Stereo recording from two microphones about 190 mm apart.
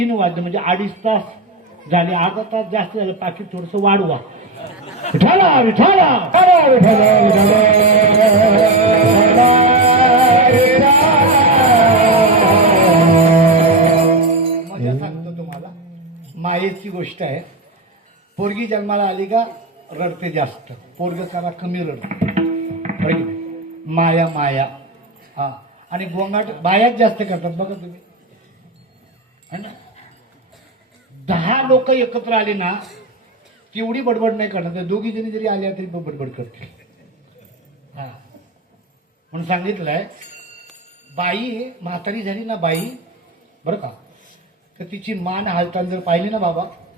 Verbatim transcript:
तीन वाजले म्हणजे अडीच तास झाले, अर्धा तास जास्त झालं, पाकिट थोडस वाढवा. विठाला विठाला मजा सांगतो तुम्हाला, मायेची गोष्ट आहे. पोरगी जन्माला आली का रडते जास्त, पोरग करा कमी रडते. माया माया हा, आणि गोंगाट बायाच जास्त करतात बघा तुम्ही. दहा लोक एकत्र आले ना तेवढी बडबड नाही करणार, दोघी जणी जरी आल्या तरी बडबड करते. हा म्हणून सांगितलंय, बाई म्हातारी झाली ना बाई बरं का, तर तिची मान हालताना जर पाहिली ना बाबा,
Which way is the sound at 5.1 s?
40° right (ahead or behind).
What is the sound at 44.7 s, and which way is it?
A man's voice, 40° right (ahead or behind).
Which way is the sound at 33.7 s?
40° right (ahead or behind).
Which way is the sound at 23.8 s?
40° right (ahead or behind).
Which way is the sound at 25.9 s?
40° right (ahead or behind).